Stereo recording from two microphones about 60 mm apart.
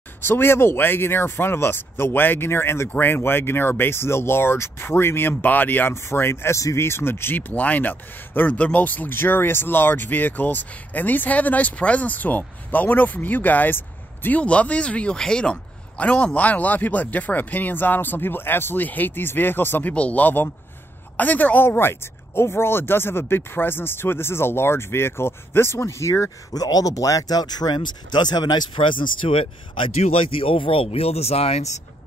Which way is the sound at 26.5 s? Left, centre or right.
Left.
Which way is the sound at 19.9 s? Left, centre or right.
Left.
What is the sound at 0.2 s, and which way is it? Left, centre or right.
Speech, left.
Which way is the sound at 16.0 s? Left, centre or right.
Left.